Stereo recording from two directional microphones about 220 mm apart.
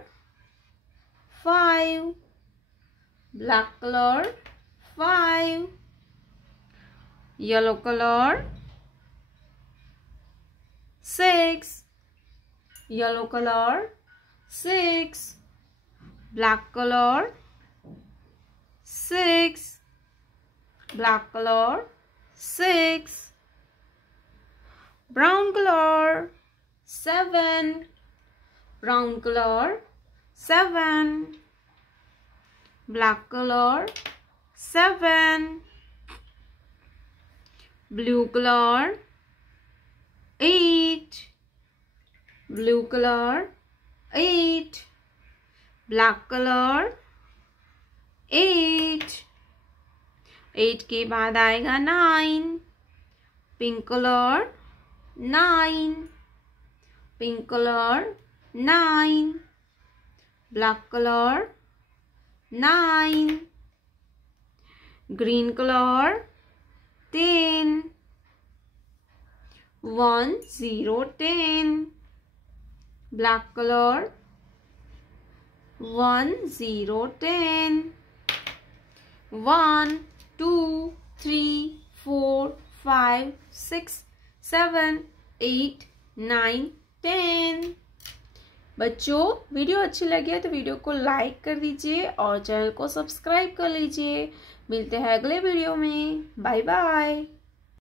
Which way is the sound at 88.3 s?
15° left (ahead or behind).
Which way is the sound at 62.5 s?
10° left (ahead or behind).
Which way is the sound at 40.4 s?
5° left (ahead or behind).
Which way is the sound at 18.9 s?
Centre (ahead or behind).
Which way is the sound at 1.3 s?
15° left (ahead or behind).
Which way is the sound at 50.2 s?
Centre (ahead or behind).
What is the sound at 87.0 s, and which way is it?
Child singing, 15° left (ahead or behind).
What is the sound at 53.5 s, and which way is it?
Speech, 5° left (ahead or behind).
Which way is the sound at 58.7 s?
10° left (ahead or behind).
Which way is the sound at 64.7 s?
5° right (ahead or behind).